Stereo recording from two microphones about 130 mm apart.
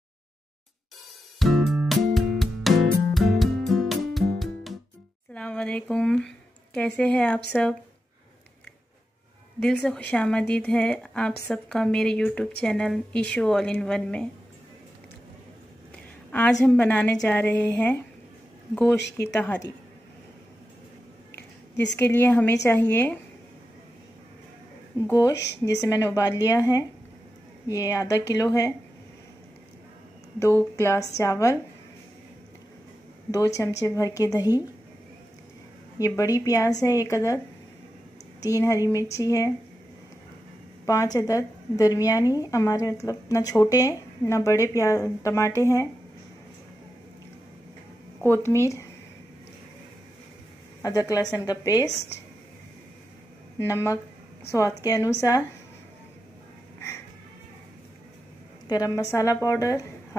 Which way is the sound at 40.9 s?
25° left (ahead or behind).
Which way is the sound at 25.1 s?
25° left (ahead or behind).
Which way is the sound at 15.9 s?
10° left (ahead or behind).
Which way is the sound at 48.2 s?
20° left (ahead or behind).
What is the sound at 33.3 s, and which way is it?
A woman's voice, 25° left (ahead or behind).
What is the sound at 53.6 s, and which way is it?
A woman's voice, 20° left (ahead or behind).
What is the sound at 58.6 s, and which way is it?
A woman's voice, 30° left (ahead or behind).